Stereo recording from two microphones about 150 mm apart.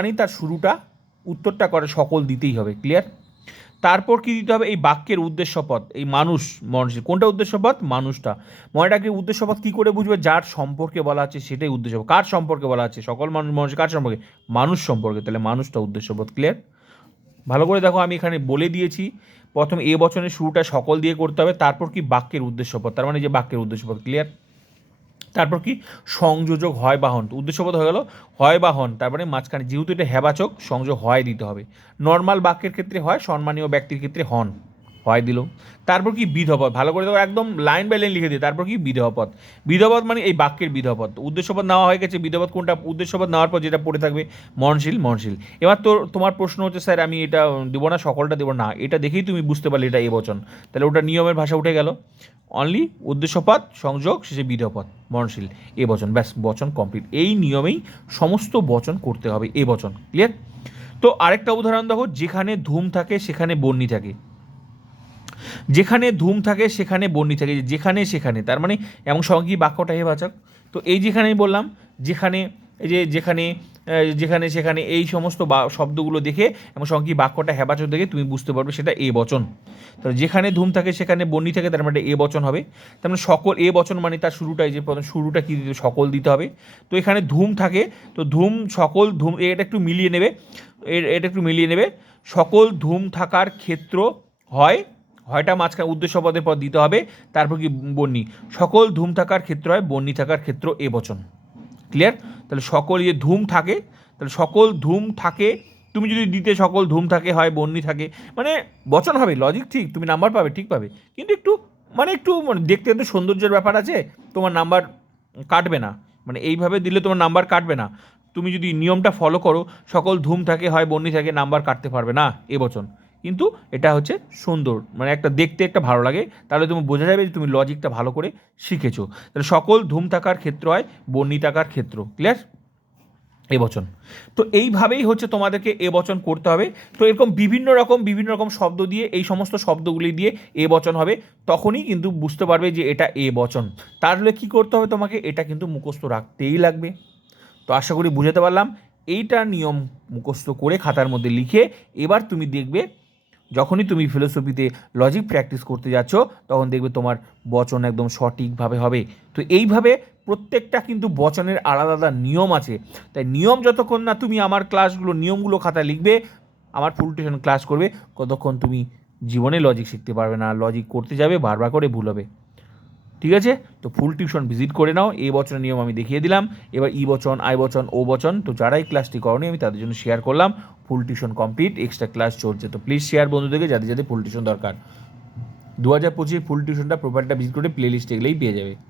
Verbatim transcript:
তার শুরুটা উত্তরটা করে সকল দিতেই হবে। ক্লিয়ার? তারপর কি দিতে হবে? এই বাক্যের উদ্দেশ্যপদ, এই মানুষ মানুষের কোনটা উদ্দেশ্যপদ? মানুষটা। মনে রাখবে উদ্দেশ্যপদ কী করে বুঝবে? যার সম্পর্কে বলা আছে সেটাই উদ্দেশ্যপদ। কার সম্পর্কে বলা আছে? সকল মানুষ মানুষ কার সম্পর্কে? মানুষ সম্পর্কে। তাহলে মানুষটা উদ্দেশ্যপদ। ক্লিয়ার? ভালো করে দেখো, আমি এখানে বলে দিয়েছি প্রথম এ বচনের শুরুটা সকল দিয়ে করতে হবে, তারপর কি বাক্যের উদ্দেশ্যপদ, তার মানে যে বাক্যের উদ্দেশ্যপদ। ক্লিয়ার? তারপর কি সংযোজক হয় বা হন, উদ্দেশ্যপদ হয়ে গেল হয় বা হন, তারপরে মাঝখানে যেহেতু এটা হেবাচক সংযোগ হয় দিতে হবে। নর্মাল বাক্যের ক্ষেত্রে হয়, সম্মানীয় ব্যক্তির ক্ষেত্রে হন, হয় দিল। তারপর কি বিধপদ, ভালো করে দেখো একদম লাইন বাই লাইন লিখে দিই। তারপর কি বিধপদ, বিধপদ মানে এই বাক্যের বিধপদ। উদ্দেশ্যপদ নেওয়া হয়ে গেছে, বিধপদ কোনটা? উদ্দেশ্যপদ নেওয়ার পর যেটা পড়ে থাকবে মননশীল, মননশীল। এবার তোর তোমার প্রশ্ন হচ্ছে স্যার আমি এটা দেবো না, সকলটা দেবো না, এটা দেখেই তুমি বুঝতে পারলে এটা এ বচন, তাহলে ওটা নিয়মের ভাষা উঠে গেল। অনলি উদ্দেশ্যপদ সংযোগ শেষে বিধপদ মননশীল এ বচন, ব্যাস বচন কমপ্লিট। এই নিয়মেই সমস্ত বচন করতে হবে এ বচন। ক্লিয়ার? তো আরেকটা উদাহরণ দেখো, যেখানে ধূম থাকে সেখানে বন্যি থাকে। যেখানে ধূম থাকে সেখানে বন্যি থাকে, যেখানে সেখানে, তার মানে এমন সঙ্গে কি বাক্যটা হেবাচক। তো এই যেখানেই বললাম, যেখানে এই যে যেখানে যেখানে সেখানে এই সমস্ত শব্দগুলো দেখে এবং সঙ্গে কি বাক্যটা হেবাচক দেখে তুমি বুঝতে পারবে সেটা এ বচন। তো যেখানে ধূম থাকে সেখানে বন্যি থাকে, তার মানে এ বচন হবে। তার মানে সকল এ বচন মানে তার শুরুটাই যে প্রথম শুরুটা কী দিতে সকল দিতে হবে। তো এখানে ধূম থাকে, তো ধূম সকল ধূম এটা একটু মিলিয়ে নেবে, এটা একটু মিলিয়ে নেবে। সকল ধূম থাকার ক্ষেত্র হয়, হয়টা মাঝখানে উদ্দেশ্যপদের পর দিতে হবে, তারপর কি বন্যি। সকল ধূম থাকার ক্ষেত্র হয়, বন্যি থাকার ক্ষেত্র এ বচন। ক্লিয়ার? তাহলে সকল যে ধূম থাকে, তাহলে সকল ধূম থাকে, তুমি যদি দিতে সকল ধূম থাকে হয় বন্যি থাকে, মানে বচন হবে, লজিক ঠিক, তুমি নাম্বার পাবে, ঠিক পাবে, কিন্তু একটু মানে একটু দেখতে একটু সৌন্দর্যের ব্যাপার আছে, তোমার নাম্বার কাটবে না, মানে এইভাবে দিলে তোমার নাম্বার কাটবে না। তুমি যদি নিয়মটা ফলো করো, সকল ধূম থাকে হয় বন্যি থাকে, নাম্বার কাটতে পারবে না এ বচন। কিন্তু এটা হচ্ছে সুন্দর, মানে একটা দেখতে একটা ভালো লাগে, তাহলে তুমি বোঝা যাবে যে তুমি লজিকটা ভালো করে শিখেছো। তাহলে সকল ধূম থাকার ক্ষেত্র হয় বন্যি থাকার ক্ষেত্র। ক্লিয়ার? এ বচন। তো এইভাবেই হচ্ছে তোমাদেরকে এ বচন করতে হবে। তো এরকম বিভিন্ন রকম বিভিন্ন রকম শব্দ দিয়ে, এই সমস্ত শব্দগুলি দিয়ে এ বচন হবে, তখনই কিন্তু বুঝতে পারবে যে এটা এ বচন। তাহলে কি করতে হবে তোমাকে? এটা কিন্তু মুখস্থ রাখতেই লাগবে। তো আশা করি বুঝাতে পারলাম। এইটা নিয়ম মুখস্থ করে খাতার মধ্যে লিখে এবার তুমি দেখবে যখনই তুমি ফিলোসফিতে লজিক প্র্যাকটিস করতে যাচ্ছ, তখন দেখবে তোমার বচন একদম সঠিকভাবে হবে। তো এইভাবে প্রত্যেকটা কিন্তু বচনের আলাদা আলাদা নিয়ম আছে। তাই নিয়ম যতক্ষণ না তুমি আমার ক্লাসগুলো নিয়মগুলো খাতায় লিখবে, আমার ফুল টিউশন ক্লাস করবে, ততক্ষণ তুমি জীবনে লজিক শিখতে পারবে না। লজিক করতে যাবে, বারবার করে ভুল হবে। ঠিক আছে? তো ফুল টিউশন ভিজিট করে নাও। এই বচনের নিয়ম আমি দেখিয়ে দিলাম। এবার ই বচন, আই বচন, ও বচন, তো যারাই ক্লাসটি করনি আমি তাদের জন্য শেয়ার করলাম। ফুল টিউশন কমপ্লিট, এক্সট্রা ক্লাস চলছে। তো প্লিজ শেয়ার বন্ধুদেরকে যাদের যাদের ফুল টিউশন দরকার। দু হাজার পঁচিশে ফুল টিউশনটা প্রোফাইলটা ভিজিট করে প্লে লিস্টে গেলেই পেয়ে যাবে।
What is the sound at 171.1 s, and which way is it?
A man's voice, centre (ahead or behind).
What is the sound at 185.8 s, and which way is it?
A man's voice, 30° right (ahead or behind).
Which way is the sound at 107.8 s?
Centre (ahead or behind).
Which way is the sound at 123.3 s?
Centre (ahead or behind).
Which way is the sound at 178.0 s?
10° right (ahead or behind).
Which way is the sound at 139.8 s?
Centre (ahead or behind).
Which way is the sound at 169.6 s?
10° right (ahead or behind).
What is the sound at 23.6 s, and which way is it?
Speech, 15° right (ahead or behind).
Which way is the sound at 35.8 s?
5° left (ahead or behind).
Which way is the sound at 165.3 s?
30° right (ahead or behind).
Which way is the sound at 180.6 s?
15° right (ahead or behind).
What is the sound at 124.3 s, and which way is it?
Speech, 20° right (ahead or behind).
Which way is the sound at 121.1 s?
5° right (ahead or behind).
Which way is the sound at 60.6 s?
5° left (ahead or behind).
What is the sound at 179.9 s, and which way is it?
Speech, 5° left (ahead or behind).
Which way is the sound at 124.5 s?
5° right (ahead or behind).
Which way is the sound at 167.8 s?
20° right (ahead or behind).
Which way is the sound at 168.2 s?
30° right (ahead or behind).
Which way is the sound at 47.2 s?
10° right (ahead or behind).